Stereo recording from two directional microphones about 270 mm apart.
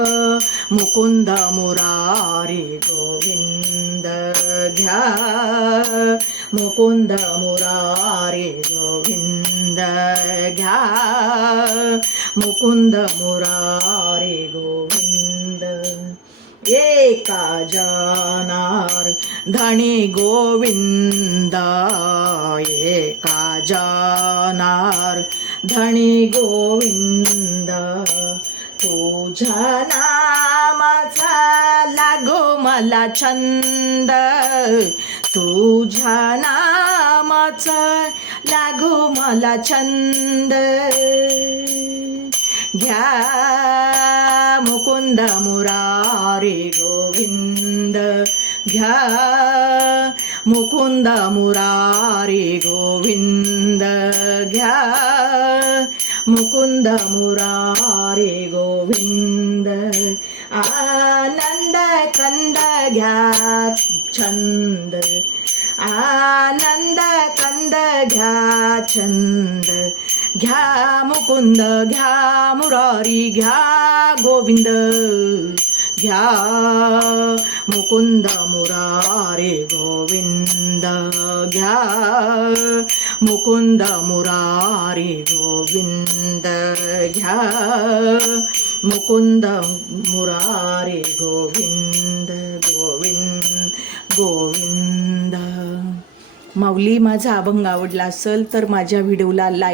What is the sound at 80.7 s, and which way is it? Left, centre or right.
Music, right.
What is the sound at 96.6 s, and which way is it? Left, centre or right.
Music, right.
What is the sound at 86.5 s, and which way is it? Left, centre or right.
Music, right.